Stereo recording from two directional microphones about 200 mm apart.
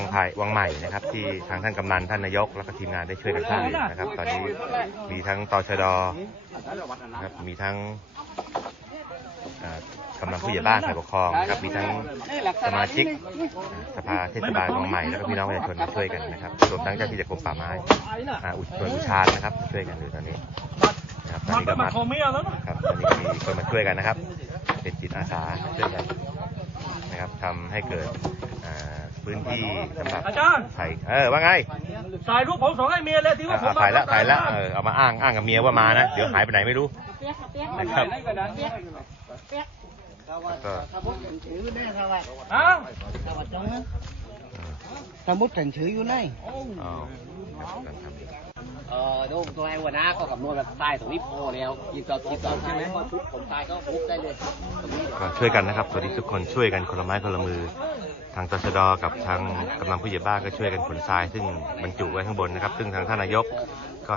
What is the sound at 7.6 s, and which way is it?
Speech, 20° right (ahead or behind).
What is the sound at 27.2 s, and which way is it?
Speech, 10° right (ahead or behind).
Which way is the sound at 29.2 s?
10° right (ahead or behind).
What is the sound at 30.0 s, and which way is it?
A man's voice, centre (ahead or behind).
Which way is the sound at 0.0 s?
5° right (ahead or behind).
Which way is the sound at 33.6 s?
15° right (ahead or behind).